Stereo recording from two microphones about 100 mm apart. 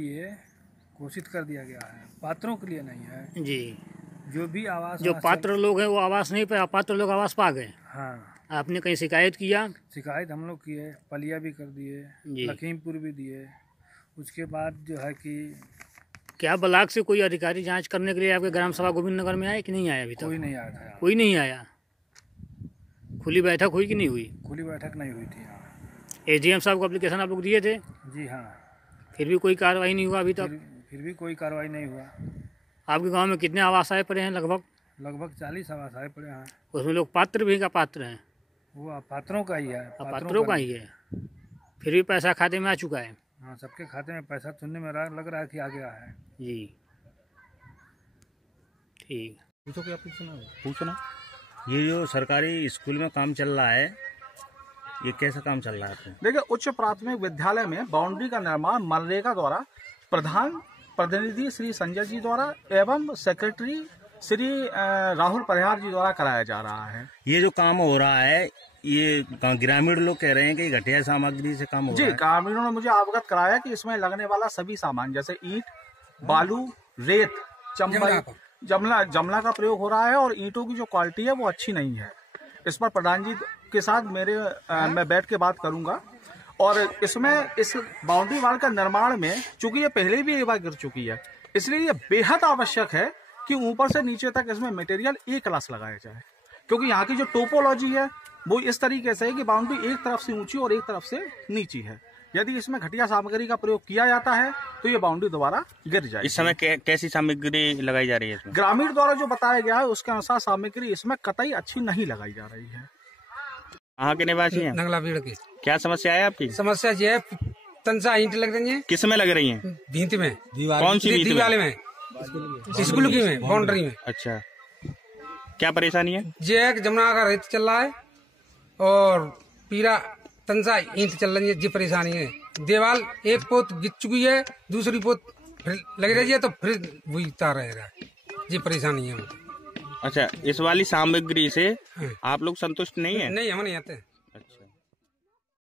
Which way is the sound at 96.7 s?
45° left (ahead or behind).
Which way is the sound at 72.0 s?
30° left (ahead or behind).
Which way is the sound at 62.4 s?
10° left (ahead or behind).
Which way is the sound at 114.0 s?
5° left (ahead or behind).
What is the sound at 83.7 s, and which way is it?
A man's voice, 25° left (ahead or behind).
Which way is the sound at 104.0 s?
35° left (ahead or behind).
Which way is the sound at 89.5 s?
35° left (ahead or behind).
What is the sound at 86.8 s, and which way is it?
A man's voice, 30° left (ahead or behind).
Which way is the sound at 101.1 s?
50° left (ahead or behind).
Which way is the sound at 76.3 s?
25° left (ahead or behind).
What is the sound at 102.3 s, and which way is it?
Speech, 35° left (ahead or behind).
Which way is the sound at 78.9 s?
20° left (ahead or behind).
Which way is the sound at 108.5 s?
40° left (ahead or behind).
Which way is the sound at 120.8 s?
5° left (ahead or behind).